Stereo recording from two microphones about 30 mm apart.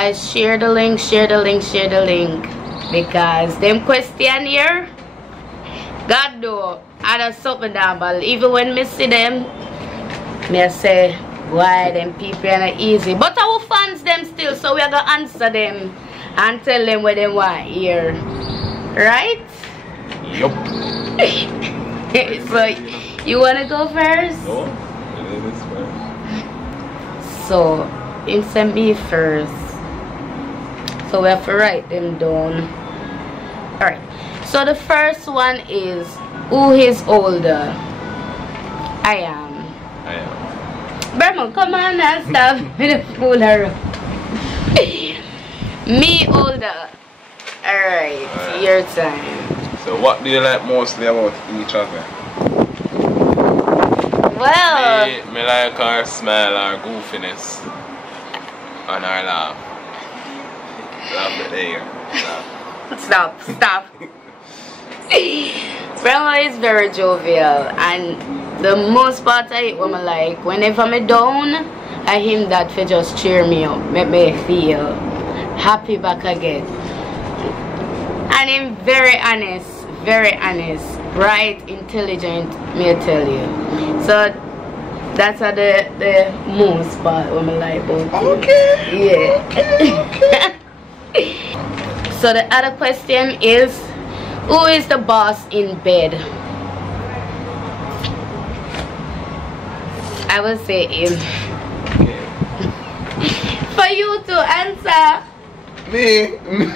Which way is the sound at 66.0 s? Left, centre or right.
Centre.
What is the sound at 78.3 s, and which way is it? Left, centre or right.
A woman's voice, right.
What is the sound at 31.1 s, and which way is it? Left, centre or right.
Speech, right.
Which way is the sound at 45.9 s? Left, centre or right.
Right.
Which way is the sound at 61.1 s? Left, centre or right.
Centre.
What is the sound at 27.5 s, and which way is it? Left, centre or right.
Speech, centre.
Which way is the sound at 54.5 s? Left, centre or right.
Centre.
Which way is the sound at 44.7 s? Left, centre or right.
Right.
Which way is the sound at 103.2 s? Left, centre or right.
Centre.